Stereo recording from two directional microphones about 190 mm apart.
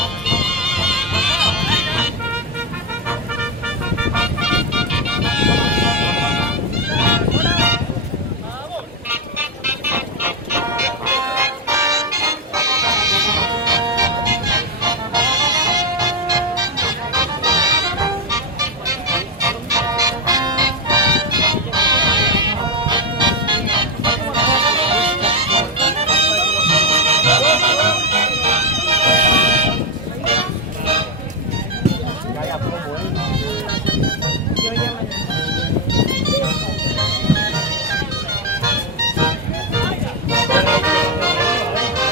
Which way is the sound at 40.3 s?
15° right (ahead or behind).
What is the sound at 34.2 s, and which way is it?
Music, 25° right (ahead or behind).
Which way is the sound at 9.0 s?
10° right (ahead or behind).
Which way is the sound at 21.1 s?
20° right (ahead or behind).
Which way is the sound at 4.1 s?
5° right (ahead or behind).